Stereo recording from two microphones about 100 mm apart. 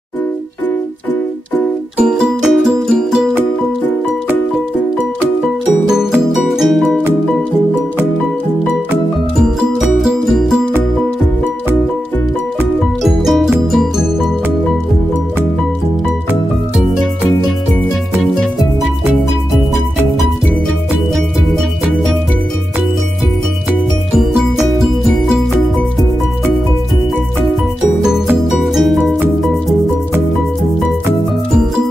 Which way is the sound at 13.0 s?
Centre (ahead or behind).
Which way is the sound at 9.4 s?
5° right (ahead or behind).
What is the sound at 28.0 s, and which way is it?
Music, 5° right (ahead or behind).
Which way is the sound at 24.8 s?
5° right (ahead or behind).